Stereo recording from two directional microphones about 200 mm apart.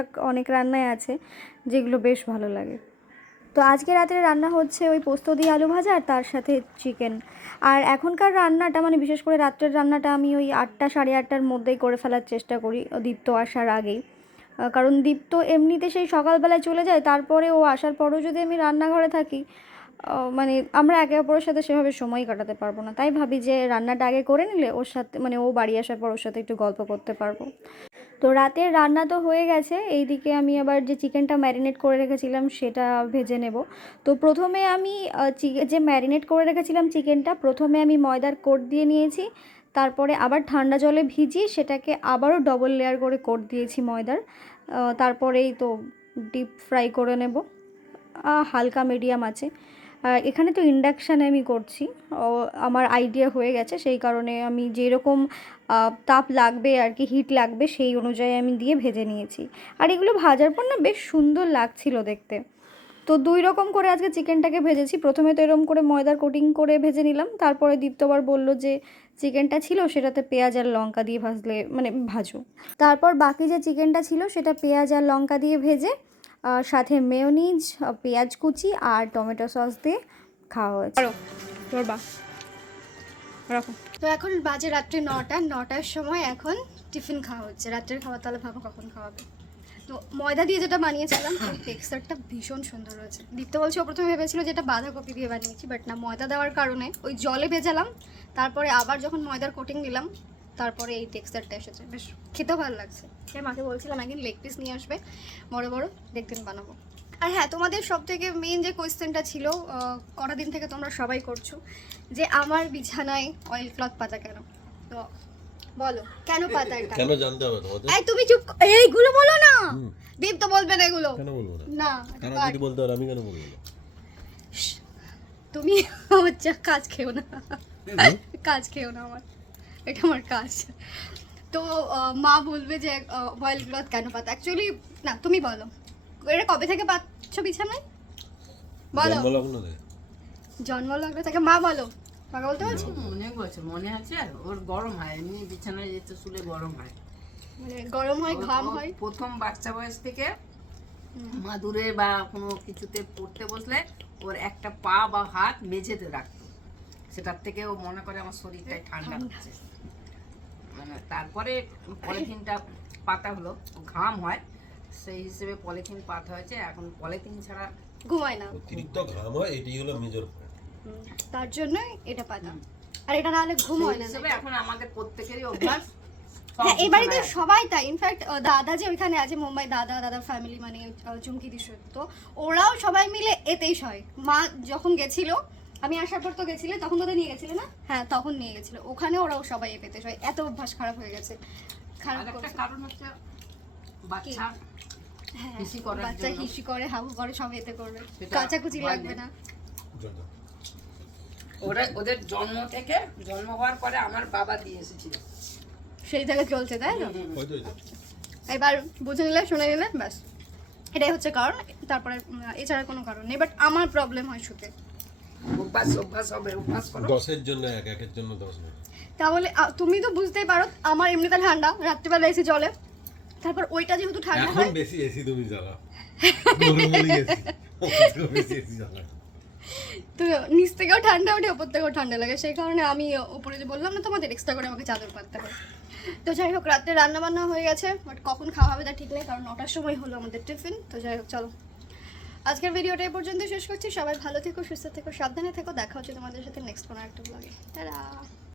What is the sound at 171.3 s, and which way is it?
A woman's voice, 5° right (ahead or behind).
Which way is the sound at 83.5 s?
5° left (ahead or behind).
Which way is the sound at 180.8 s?
5° right (ahead or behind).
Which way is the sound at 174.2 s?
15° left (ahead or behind).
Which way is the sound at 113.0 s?
Centre (ahead or behind).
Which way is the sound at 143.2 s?
15° left (ahead or behind).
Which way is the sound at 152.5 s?
5° right (ahead or behind).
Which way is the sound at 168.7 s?
60° left (ahead or behind).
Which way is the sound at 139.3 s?
50° left (ahead or behind).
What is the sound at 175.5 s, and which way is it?
A woman's voice, 10° right (ahead or behind).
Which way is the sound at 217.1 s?
60° left (ahead or behind).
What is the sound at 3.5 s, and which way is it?
A woman's voice, 15° left (ahead or behind).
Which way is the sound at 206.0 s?
5° right (ahead or behind).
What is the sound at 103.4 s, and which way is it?
A woman's voice, 10° left (ahead or behind).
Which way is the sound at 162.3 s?
10° left (ahead or behind).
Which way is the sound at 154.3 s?
10° left (ahead or behind).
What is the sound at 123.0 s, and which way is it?
A man's voice, 45° left (ahead or behind).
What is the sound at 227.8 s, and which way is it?
A woman's voice, 5° right (ahead or behind).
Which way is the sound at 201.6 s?
20° left (ahead or behind).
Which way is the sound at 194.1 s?
10° left (ahead or behind).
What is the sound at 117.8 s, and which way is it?
Speech, centre (ahead or behind).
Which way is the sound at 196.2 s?
5° right (ahead or behind).